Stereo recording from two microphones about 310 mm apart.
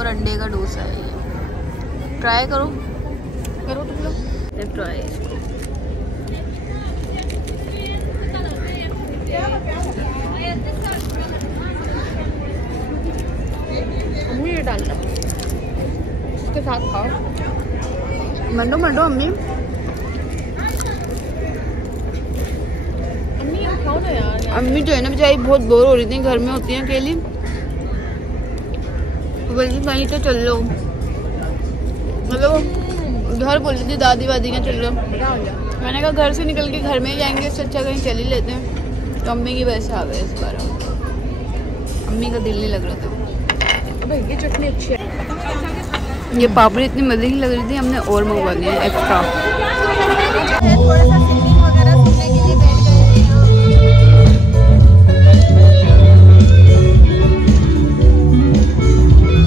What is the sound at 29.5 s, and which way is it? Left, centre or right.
Speech, centre.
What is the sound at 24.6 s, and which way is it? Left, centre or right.
Speech, centre.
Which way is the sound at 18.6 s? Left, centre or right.
Centre.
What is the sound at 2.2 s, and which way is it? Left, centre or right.
Speech, centre.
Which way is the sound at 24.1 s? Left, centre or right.
Centre.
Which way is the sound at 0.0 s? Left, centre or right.
Centre.